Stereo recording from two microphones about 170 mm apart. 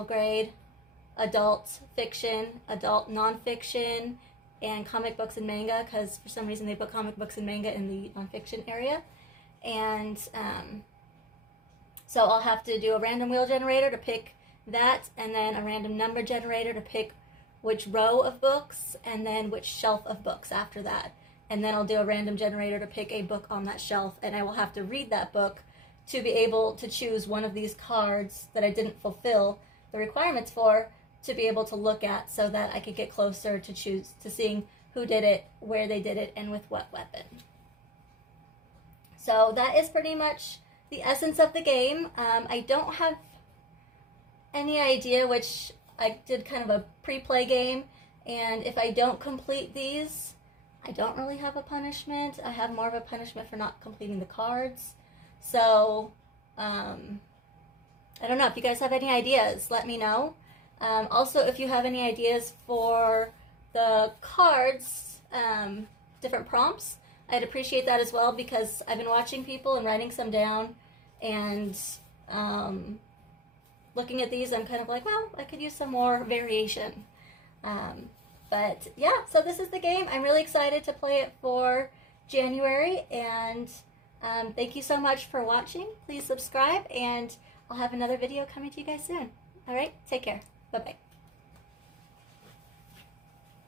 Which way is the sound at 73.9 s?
50° left (ahead or behind).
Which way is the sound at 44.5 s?
50° left (ahead or behind).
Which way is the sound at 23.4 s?
50° left (ahead or behind).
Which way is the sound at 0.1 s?
50° left (ahead or behind).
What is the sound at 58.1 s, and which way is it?
A woman's voice, 45° left (ahead or behind).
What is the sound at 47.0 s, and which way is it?
A woman's voice, 45° left (ahead or behind).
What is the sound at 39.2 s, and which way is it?
A woman's voice, 45° left (ahead or behind).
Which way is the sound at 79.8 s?
45° left (ahead or behind).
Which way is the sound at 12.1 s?
45° left (ahead or behind).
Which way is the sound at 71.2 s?
50° left (ahead or behind).